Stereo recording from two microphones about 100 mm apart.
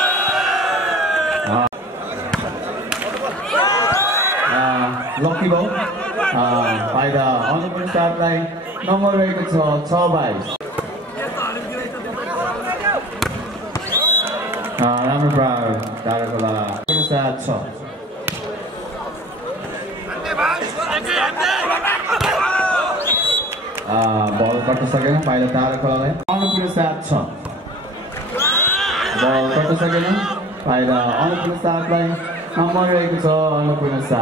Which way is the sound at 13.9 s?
35° right (ahead or behind).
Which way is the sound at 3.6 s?
30° left (ahead or behind).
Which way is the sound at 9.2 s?
40° right (ahead or behind).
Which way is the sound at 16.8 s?
45° left (ahead or behind).